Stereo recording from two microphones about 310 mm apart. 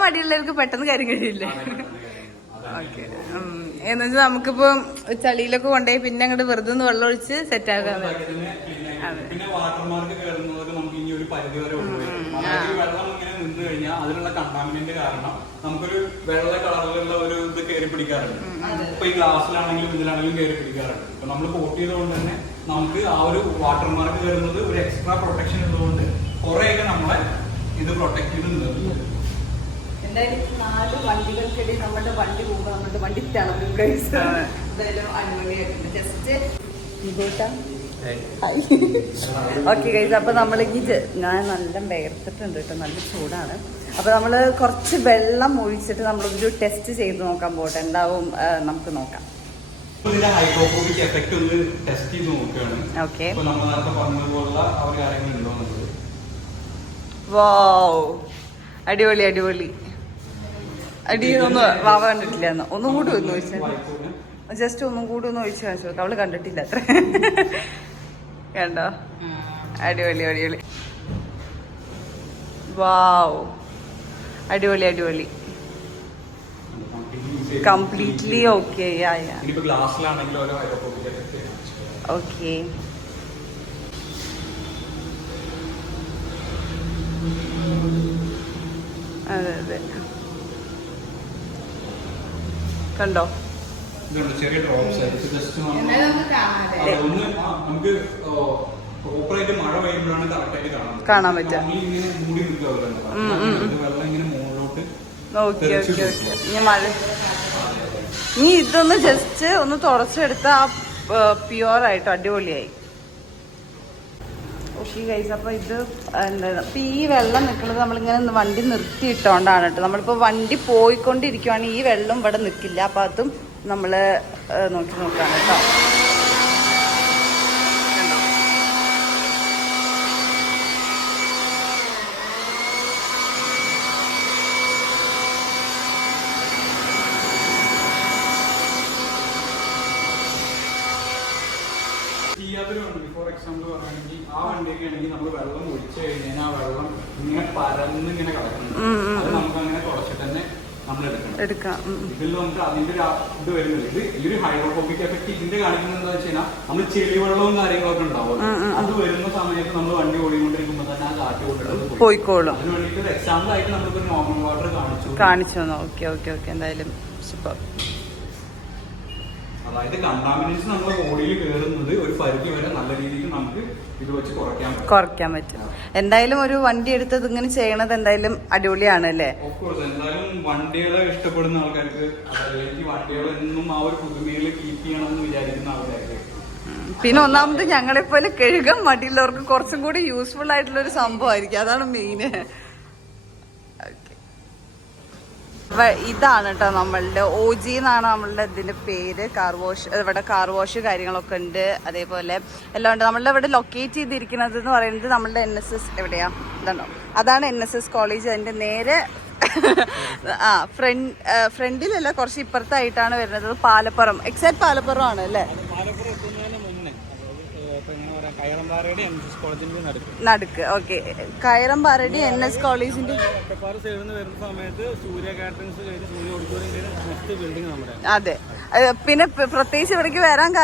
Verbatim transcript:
മടിയുള്ളവർക്ക് പെട്ടെന്ന് കാര്യം കഴിയില്ലേ? ഓക്കെ. എന്ന് വെച്ചാൽ നമുക്കിപ്പോ ചളിയിലൊക്കെ കൊണ്ടുപോയി പിന്നെ അങ്ങോട്ട് വെറുതെ ഒന്ന് വെള്ളം ഒഴിച്ച് സെറ്റ് ആക്കാൻ. അതിലുള്ള കണ്ടാമിനന്റ് കാരണം നമുക്കൊരു വെള്ള കളറിലുള്ള ഒരു ഇത് കയറി പിടിക്കാറുണ്ട്. ഇപ്പൊ ഈ ഗ്ലാസ്സിലാണെങ്കിലും ഇതിലാണെങ്കിലും കയറി പിടിക്കാറുണ്ട്. ഇപ്പൊ നമ്മൾ കോട്ട് ചെയ്തുകൊണ്ട് തന്നെ നമുക്ക് ആ ഒരു വാട്ടർമാർക്ക് കയറുന്നത് ഒരു എക്സ്ട്രാ പ്രൊട്ടക്ഷൻ ഉള്ളതുകൊണ്ട് കുറെയൊക്കെ നമ്മളെ ഇത് പ്രൊട്ടക്ട് ചെയ്ത് നിർത്തും. എന്തായാലും നാല് വണ്ടികൾക്കിടയിൽ നമ്മുടെ വണ്ടി പോകുമ്പോൾ നമ്മുടെ വണ്ടി തിളങ്ങും കഴിച്ച് എന്തായാലും അടിപൊളിയായിട്ടുണ്ട്. ജസ്റ്റ് ഓക്കെ ഗൈസ്, അപ്പൊ നമ്മളിനി ഞാൻ നല്ല വേർത്തിട്ടുണ്ട് കേട്ടോ, നല്ല ചൂടാണ്. അപ്പൊ നമ്മള് കുറച്ച് വെള്ളം ഒഴിച്ചിട്ട് നമ്മളൊരു ടെസ്റ്റ് ചെയ്ത് നോക്കാൻ പോട്ടെ, എന്താവും നമുക്ക് നോക്കാം. ഹൈഡ്രോഫോബിക് എഫക്ട് ഒന്ന് ടെസ്റ്റ് ചെയ്ത് നോക്കുകയാണ്. ഓക്കെ. നമ്മൾ നേരത്തെ പറഞ്ഞതുപോലുള്ള ആ ഒരു കാര്യങ്ങളുണ്ടോ? വാവ്, അടിപൊളി അടിപൊളി. അടി ഒന്ന് വാവ കണ്ടിട്ടില്ല, ഒന്നും കൂടി ഒന്ന് ഒഴിച്ചാൽ ജസ്റ്റ് ഒന്നും കൂടി ഒന്ന് ഒഴിച്ച് കാണിച്ചു നോക്കാം. അവള് കണ്ടിട്ടില്ല അത്ര. കണ്ടോ? അടിപൊളി അടിപൊളി. വാവ്, അടിപൊളി അടിപൊളി. Completely okay. ഓക്കെ. അതെ അതെ, കണ്ടോ? ചെറിയ ഡ്രോപ്സ് നമുക്ക് പ്രോപ്പറായിട്ട് മഴ പെയ്യുമ്പോഴാണ് കറക്റ്റായിട്ട് കാണാൻ പറ്റുക. മൂടി വെള്ളം ഇങ്ങനെ മുകളിലോട്ട്. Okay okay okay. ഇനി മഴ ഇനി ഇതൊന്ന് ജസ്റ്റ് ഒന്ന് തുടച്ചെടുത്ത ആ പ്യുവർ ആയിട്ട് അടിപൊളിയായി. ഓക്കെ ഗൈസ്, അപ്പൊ ഇത് എന്താ ഇപ്പൊ ഈ വെള്ളം നിൽക്കുന്നത് നമ്മളിങ്ങനെ വണ്ടി നിർത്തിയിട്ടോണ്ടാണ് കേട്ടോ. നമ്മളിപ്പോ വണ്ടി പോയിക്കൊണ്ടിരിക്കുവാണെങ്കിൽ ഈ വെള്ളം ഇവിടെ നിൽക്കില്ല. അപ്പൊ അതും നമ്മള് നോക്കി നോക്കാണ് കേട്ടോ. ഫോർ എക്സാമ്പിൾ പറയുകയാണെങ്കിൽ ആ വണ്ടിയൊക്കെ ആണെങ്കിൽ നമ്മൾ വെള്ളം ഒഴിച്ചു കഴിഞ്ഞാൽ ആ വെള്ളം ഇങ്ങനെ പരന്ന് ഇങ്ങനെ കിടക്കുന്നു. അത് നമുക്ക് അങ്ങനെ തുടച്ചിട്ട് തന്നെ നമ്മൾ എടുക്കാം. ഇതിൽ നമുക്ക് അതിന്റെ ഒരു ഇത് വരുന്നില്ല. ഇത് ഈ ഒരു ഹൈഡ്രോഫോബിക് എഫക്ട് ഇതിന്റെ കാണിക്കുന്നത് എന്താ വെച്ച് കഴിഞ്ഞാൽ നമ്മൾ ചെളിവെള്ളവും കാര്യങ്ങളൊക്കെ ഉണ്ടാവും. അത് വരുന്ന സമയത്ത് നമ്മൾ വണ്ടി ഓടിക്കൊണ്ടിരിക്കുമ്പോൾ തന്നെ ആ കാറ്റ് കൊണ്ടിട്ട് പോയിക്കോളും. അതിന് വേണ്ടിയിട്ട് ഒരു എക്സാമ്പിൾ ആയിട്ട് നമ്മളിപ്പോ നോർമൽ വാട്ടർ കാണിച്ചു കാണിച്ചു ഓക്കെ ഓക്കെ ഓക്കെ. എന്തായാലും സൂപ്പർ. അതായത് കണ്ടാമിനേഷൻ നമ്മുടെ ബോഡിയിൽ കയറുന്നത് ഒരു പരിധി വരെ നല്ല രീതിയിൽ നമുക്ക് ഇത് വെച്ച് കുറയ്ക്കാൻ കുറയ്ക്കാൻ പറ്റും. എന്തായാലും ഒരു വണ്ടി എടുത്തത് ഇങ്ങനെ ചെയ്യണത് എന്തായാലും അടിപൊളിയാണ് അല്ലേ? Of course. എന്തായാലും വണ്ടികളെ ഇഷ്ടപ്പെടുന്ന ആൾക്കാർക്ക്, അതല്ലെങ്കിൽ വണ്ടികളെ എന്നും ആ ഒരു പുതുമയിൽ കീപ്പ് ചെയ്യണമെന്ന് വിചാരിക്കുന്ന ആൾക്കാർക്ക്, പിന്നെ ഒന്നാമത് ഞങ്ങളെ പോലെ കഴുകാൻ മടിയുള്ളവർക്ക് കുറച്ചും കൂടി യൂസ്ഫുൾ ആയിട്ടുള്ള ഒരു സംഭവമായിരിക്കും. അതാണ് മെയിന്. ഇതാണ് കേട്ടോ നമ്മളുടെ ഒ ജി എന്നാണ് നമ്മളുടെ ഇതിന്റെ പേര്. കാർ വാഷ്, ഇവിടെ കാർ വാഷ് കാര്യങ്ങളൊക്കെ ഉണ്ട്. അതേപോലെ എല്ലാം ഉണ്ട്. നമ്മളുടെ ഇവിടെ ലൊക്കേറ്റ് ചെയ്തിരിക്കുന്നത് എന്ന് പറയുന്നത് നമ്മളുടെ എൻ എസ് എസ് എവിടെയാ ഇതാണോ? അതാണ് എൻ എസ് എസ് കോളേജ്. അതിന്റെ നേരെ ആ ഫ്രണ്ട് ഫ്രണ്ടിലല്ല, കുറച്ച് ഇപ്പുറത്തായിട്ടാണ് വരുന്നത്. പാലപ്പുറം, എക്സാക്ട് പാലപ്പുറം ആണ് അല്ലേ? നടുക്ക്. ഓക്കെ. കയറമ്പാറടി എൻ എസ് കോളേജിന്റെ അതെ. പിന്നെ പ്രത്യേകിച്ച് ഇവിടേക്ക് വരാൻ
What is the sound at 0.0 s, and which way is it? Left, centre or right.
Speech, centre.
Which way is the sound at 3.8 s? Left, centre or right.
Centre.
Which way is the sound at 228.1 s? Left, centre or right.
Centre.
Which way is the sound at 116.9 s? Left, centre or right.
Centre.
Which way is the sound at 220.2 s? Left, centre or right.
Centre.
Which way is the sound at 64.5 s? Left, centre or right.
Centre.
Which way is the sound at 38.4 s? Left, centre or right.
Centre.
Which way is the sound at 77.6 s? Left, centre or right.
Centre.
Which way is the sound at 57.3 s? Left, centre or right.
Centre.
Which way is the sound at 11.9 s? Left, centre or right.
Centre.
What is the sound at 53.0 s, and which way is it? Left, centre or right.
A man's voice, centre.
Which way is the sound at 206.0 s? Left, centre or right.
Centre.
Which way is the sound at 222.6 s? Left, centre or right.
Centre.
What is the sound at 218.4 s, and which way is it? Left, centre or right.
Speech, right.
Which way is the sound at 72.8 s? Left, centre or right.
Centre.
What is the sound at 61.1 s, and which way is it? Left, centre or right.
A man's voice, centre.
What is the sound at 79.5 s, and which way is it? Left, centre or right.
A man's voice, left.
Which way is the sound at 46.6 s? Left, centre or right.
Centre.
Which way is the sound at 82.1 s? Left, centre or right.
Centre.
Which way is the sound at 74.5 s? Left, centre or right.
Centre.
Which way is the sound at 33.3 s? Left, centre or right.
Centre.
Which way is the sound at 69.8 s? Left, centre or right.
Centre.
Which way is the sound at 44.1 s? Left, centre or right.
Centre.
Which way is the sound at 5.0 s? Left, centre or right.
Centre.